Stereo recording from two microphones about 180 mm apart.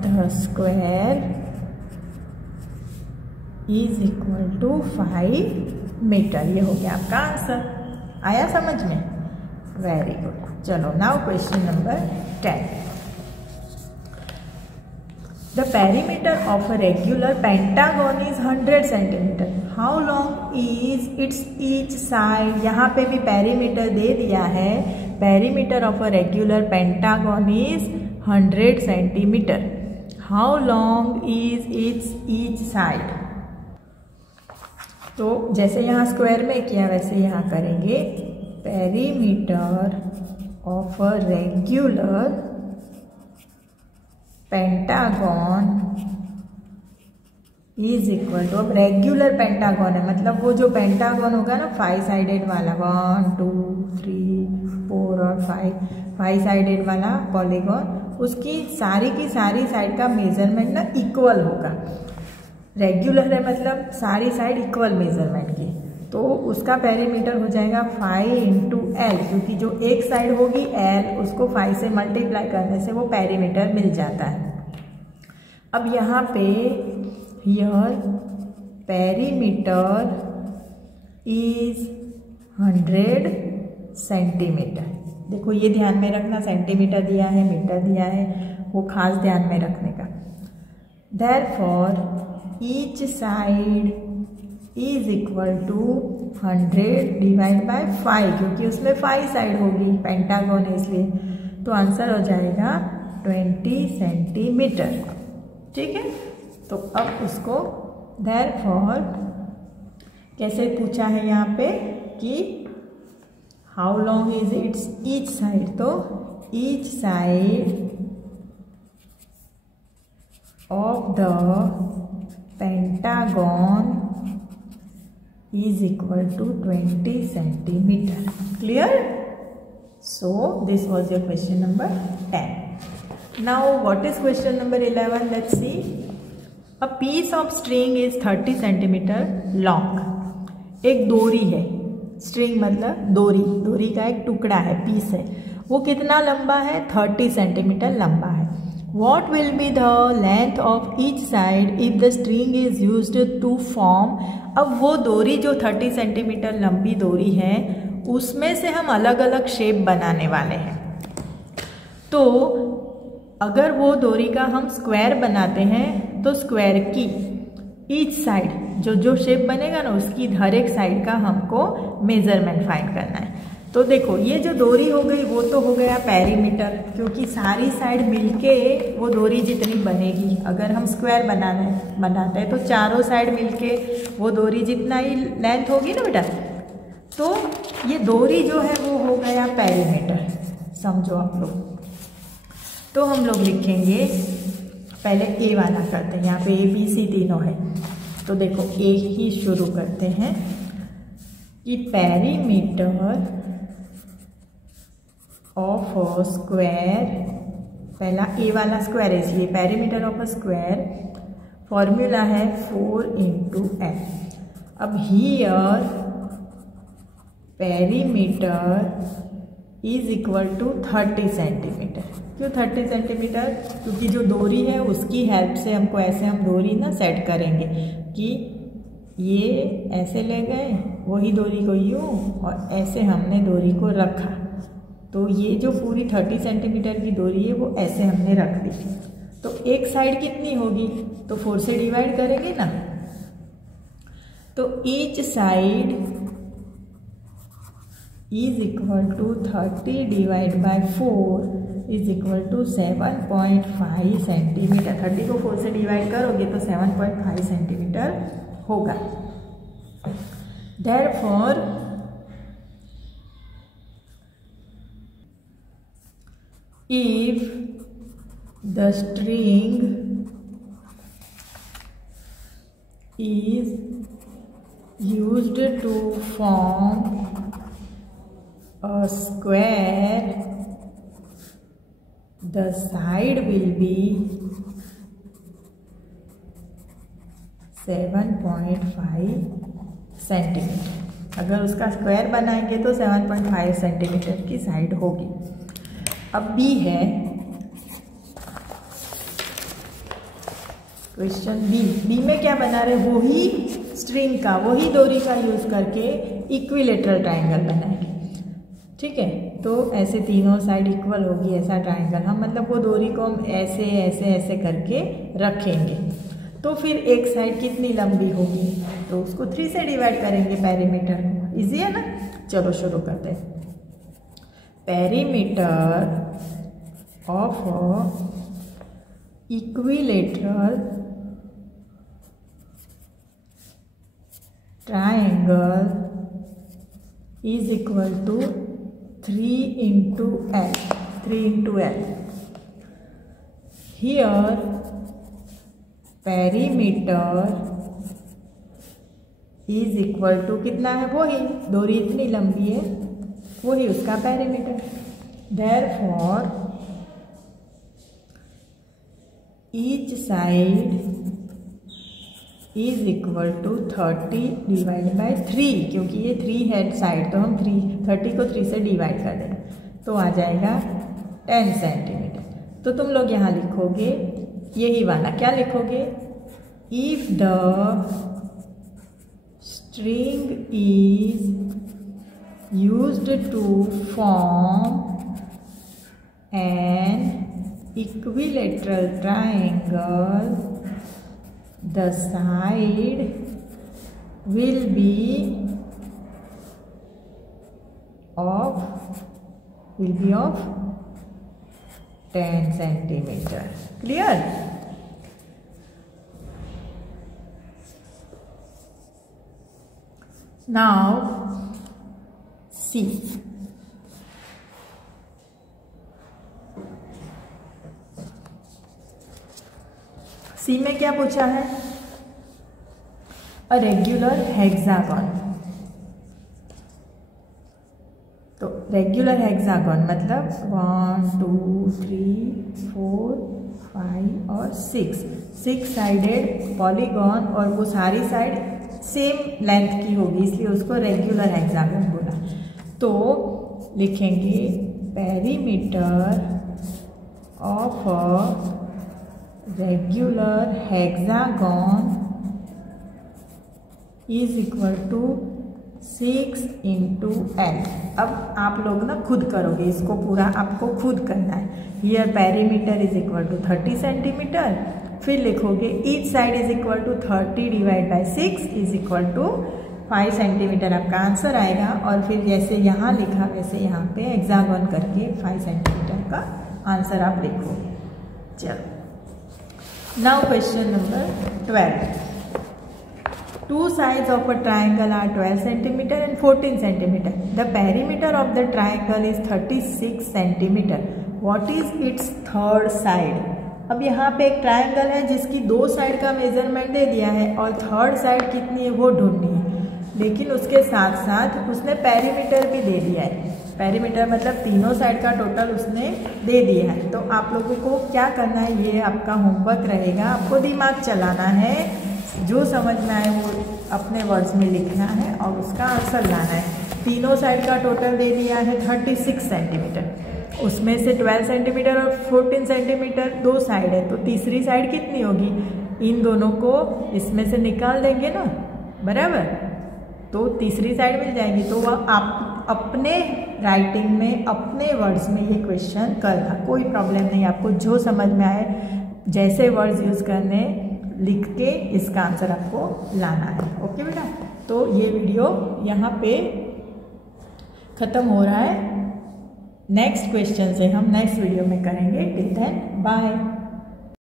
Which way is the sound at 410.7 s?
15° right (ahead or behind).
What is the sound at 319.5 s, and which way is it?
A woman's voice, 15° right (ahead or behind).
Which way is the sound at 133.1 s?
35° right (ahead or behind).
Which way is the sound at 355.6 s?
25° right (ahead or behind).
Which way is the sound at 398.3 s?
20° right (ahead or behind).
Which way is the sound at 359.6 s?
25° right (ahead or behind).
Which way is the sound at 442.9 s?
25° right (ahead or behind).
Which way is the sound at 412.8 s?
25° right (ahead or behind).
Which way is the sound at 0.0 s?
25° right (ahead or behind).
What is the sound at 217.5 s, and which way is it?
A woman's voice, 20° right (ahead or behind).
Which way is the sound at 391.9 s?
20° right (ahead or behind).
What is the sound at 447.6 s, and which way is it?
A woman's voice, 15° right (ahead or behind).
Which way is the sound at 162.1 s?
5° right (ahead or behind).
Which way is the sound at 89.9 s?
10° right (ahead or behind).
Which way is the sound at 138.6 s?
5° right (ahead or behind).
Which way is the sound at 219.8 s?
20° right (ahead or behind).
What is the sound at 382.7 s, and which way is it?
A woman's voice, 20° right (ahead or behind).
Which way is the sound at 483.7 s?
20° right (ahead or behind).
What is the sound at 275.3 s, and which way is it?
Speech, 25° right (ahead or behind).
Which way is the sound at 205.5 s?
25° right (ahead or behind).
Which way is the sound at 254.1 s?
25° right (ahead or behind).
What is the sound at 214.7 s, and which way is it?
A woman's voice, 20° right (ahead or behind).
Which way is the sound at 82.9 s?
15° right (ahead or behind).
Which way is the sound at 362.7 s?
25° right (ahead or behind).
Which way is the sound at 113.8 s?
20° right (ahead or behind).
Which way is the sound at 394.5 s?
20° right (ahead or behind).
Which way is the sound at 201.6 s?
25° right (ahead or behind).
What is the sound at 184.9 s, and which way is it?
A woman's voice, 5° right (ahead or behind).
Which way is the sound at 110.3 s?
25° right (ahead or behind).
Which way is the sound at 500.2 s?
20° right (ahead or behind).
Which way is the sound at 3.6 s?
25° right (ahead or behind).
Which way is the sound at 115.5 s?
20° right (ahead or behind).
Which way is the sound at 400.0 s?
20° right (ahead or behind).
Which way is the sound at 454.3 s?
20° right (ahead or behind).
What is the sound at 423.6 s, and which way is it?
A woman's voice, 20° right (ahead or behind).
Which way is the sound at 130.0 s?
15° right (ahead or behind).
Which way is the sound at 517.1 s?
15° right (ahead or behind).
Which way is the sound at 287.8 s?
25° right (ahead or behind).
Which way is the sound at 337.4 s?
20° right (ahead or behind).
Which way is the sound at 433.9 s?
20° right (ahead or behind).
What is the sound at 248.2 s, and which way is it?
A woman's voice, 25° right (ahead or behind).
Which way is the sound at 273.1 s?
25° right (ahead or behind).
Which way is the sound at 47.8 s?
15° right (ahead or behind).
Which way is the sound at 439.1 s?
15° right (ahead or behind).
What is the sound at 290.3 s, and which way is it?
A woman's voice, 25° right (ahead or behind).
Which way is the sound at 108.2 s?
20° right (ahead or behind).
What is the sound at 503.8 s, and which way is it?
A woman's voice, 10° right (ahead or behind).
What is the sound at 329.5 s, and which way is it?
A woman's voice, 25° right (ahead or behind).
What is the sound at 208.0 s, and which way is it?
A woman's voice, 20° right (ahead or behind).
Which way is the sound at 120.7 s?
20° right (ahead or behind).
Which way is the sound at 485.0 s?
15° right (ahead or behind).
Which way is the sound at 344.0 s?
20° right (ahead or behind).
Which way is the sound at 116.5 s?
20° right (ahead or behind).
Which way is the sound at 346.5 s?
25° right (ahead or behind).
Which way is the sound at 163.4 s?
5° right (ahead or behind).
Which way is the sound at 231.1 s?
30° right (ahead or behind).